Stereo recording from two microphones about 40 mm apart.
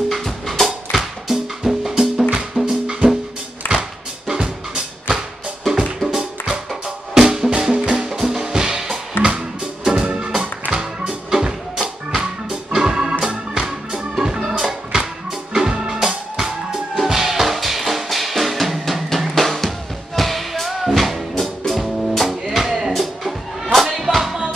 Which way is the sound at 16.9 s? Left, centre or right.
Centre.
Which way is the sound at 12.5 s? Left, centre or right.
Centre.